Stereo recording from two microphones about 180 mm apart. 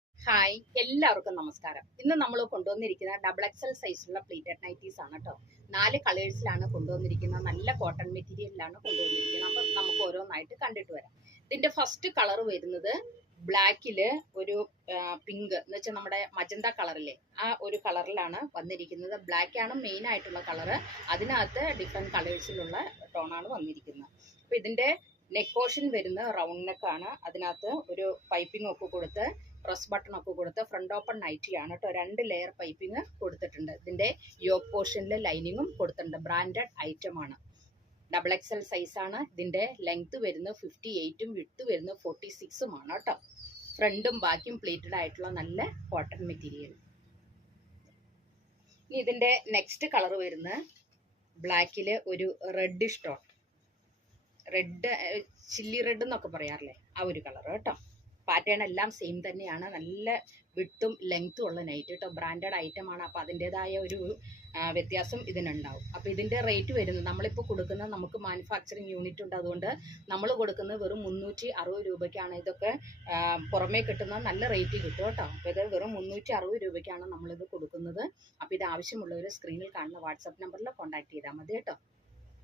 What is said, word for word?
Hi, എല്ലാവർക്കും നമസ്കാരം. ഇന്ന് നമ്മൾ കൊണ്ടുവന്നിരിക്കുന്ന ഡബിൾ എക്സൽ സൈസുള്ള പ്ലീറ്റഡ് നൈറ്റീസ് ആണ് കേട്ടോ. നാല് കളേഴ്സിലാണ് കൊണ്ടുവന്നിരിക്കുന്നത്. നല്ല കോട്ടൺ മെറ്റീരിയലിലാണ് കൊണ്ടുവന്നിരിക്കുന്നത്. അപ്പം നമുക്ക് ഓരോന്നായിട്ട് കണ്ടിട്ട് വരാം. ഇതിന്റെ ഫസ്റ്റ് കളർ വരുന്നത് ബ്ലാക്കില് ഒരു പിങ്ക് എന്ന് വെച്ചാൽ നമ്മുടെ മജന്ത കളറിലെ ആ ഒരു കളറിലാണ് വന്നിരിക്കുന്നത്. ബ്ലാക്ക് ആണ് മെയിൻ ആയിട്ടുള്ള കളറ്. അതിനകത്ത് ഡിഫറെന്റ് കളേഴ്സിലുള്ള ടോണാണ് വന്നിരിക്കുന്നത്. അപ്പൊ ഇതിന്റെ നെക്ക് പോർഷൻ വരുന്ന റൗണ്ട് നെക്കാണ്. അതിനകത്ത് ഒരു പൈപ്പിംഗ് ഒക്കെ കൊടുത്ത് പ്രസ് ബട്ടൺ ഒക്കെ കൊടുത്ത് ഫ്രണ്ട് ഓപ്പൺ നൈറ്റിയാണ് കേട്ടോ. രണ്ട് ലെയർ പൈപ്പിംഗ് കൊടുത്തിട്ടുണ്ട്. ഇതിന്റെ യോക്ക് പോർഷനിൽ ലൈനിങ്ങും കൊടുത്തിട്ടുണ്ട്. ബ്രാൻഡഡ് ഐറ്റം ആണ്. ഡബിൾ എക്സൽ സൈസാണ്. ഇതിന്റെ ലെങ്ത് വരുന്നത് ഫിഫ്റ്റി എയ്റ്റും വിഡ്ത്ത് വരുന്നത് ഫോർട്ടി സിക്സും ആണ് കേട്ടോ. ഫ്രണ്ടും ബാക്കിയും പ്ലേറ്റഡ് ആയിട്ടുള്ള നല്ല കോട്ടൺ മെറ്റീരിയൽ. ഇനി ഇതിന്റെ നെക്സ്റ്റ് കളർ വരുന്നത് ബ്ലാക്കില് ഒരു reddish tone, red chilli red എന്നൊക്കെ പറയാറില്ലേ, ആ ഒരു കളർ കേട്ടോ. പാറ്റേൺ എല്ലാം സെയിം തന്നെയാണ്. നല്ല വിട്ടും ലെങ്ത്തും ഉള്ള നൈറ്റ് കേട്ടോ. ബ്രാൻഡഡ് ഐറ്റം ആണ്. അപ്പോൾ അതിൻ്റെതായ ഒരു വ്യത്യാസം ഇതിനുണ്ടാവും. അപ്പോൾ ഇതിൻ്റെ റേറ്റ് വരുന്നത് നമ്മളിപ്പോൾ കൊടുക്കുന്നത്, നമുക്ക് മാനുഫാക്ചറിങ് യൂണിറ്റ് ഉണ്ട്, അതുകൊണ്ട് നമ്മൾ കൊടുക്കുന്നത് വെറും മുന്നൂറ്റി അറുപത് രൂപയ്ക്കാണ്. ഇതൊക്കെ പുറമേ കിട്ടുന്ന നല്ല റേറ്റ് കിട്ടും കേട്ടോ. അപ്പോൾ ഇത് വെറും മുന്നൂറ്റി അറുപത് രൂപയ്ക്കാണ് നമ്മളിത് കൊടുക്കുന്നത്. അപ്പോൾ ഇത് ആവശ്യമുള്ളവർ സ്ക്രീനിൽ കാണുന്ന വാട്സാപ്പ് നമ്പറിൽ കോൺടാക്ട് ചെയ്താൽ മതി കേട്ടോ.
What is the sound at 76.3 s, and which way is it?
A woman's voice, 20° right (ahead or behind).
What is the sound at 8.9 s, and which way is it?
Speech, 35° right (ahead or behind).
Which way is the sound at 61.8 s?
20° right (ahead or behind).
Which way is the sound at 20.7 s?
20° right (ahead or behind).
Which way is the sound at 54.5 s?
15° right (ahead or behind).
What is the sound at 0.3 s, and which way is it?
Speech, 20° right (ahead or behind).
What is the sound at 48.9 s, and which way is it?
A woman's voice, 15° right (ahead or behind).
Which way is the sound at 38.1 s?
20° right (ahead or behind).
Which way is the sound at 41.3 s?
20° right (ahead or behind).